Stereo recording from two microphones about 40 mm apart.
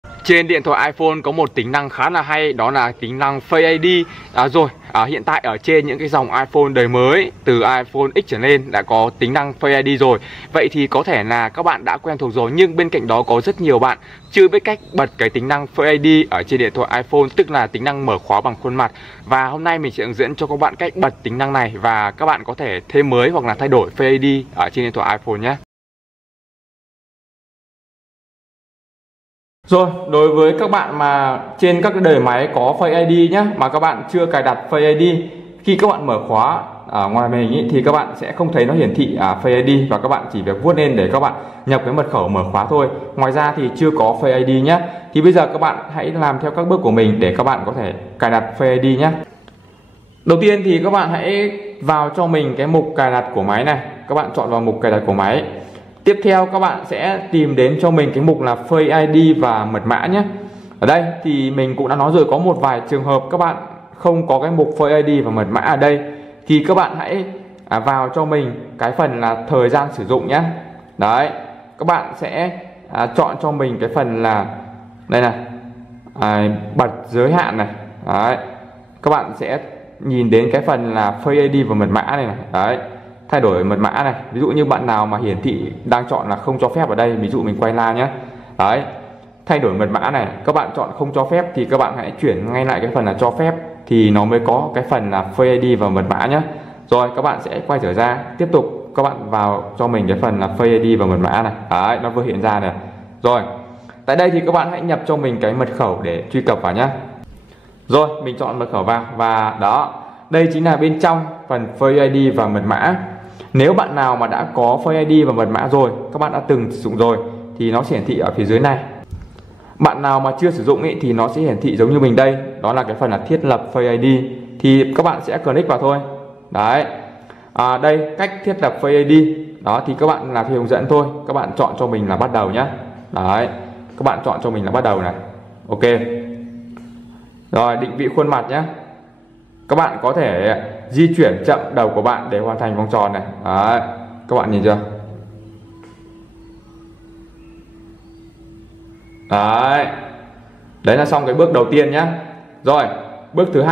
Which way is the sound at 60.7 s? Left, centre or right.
Centre.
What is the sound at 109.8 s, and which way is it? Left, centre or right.
A man's voice, centre.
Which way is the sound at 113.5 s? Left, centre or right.
Centre.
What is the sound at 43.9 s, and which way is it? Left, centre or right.
A man's voice, centre.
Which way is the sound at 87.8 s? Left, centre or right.
Centre.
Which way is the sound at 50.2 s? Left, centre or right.
Centre.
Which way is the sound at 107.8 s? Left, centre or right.
Centre.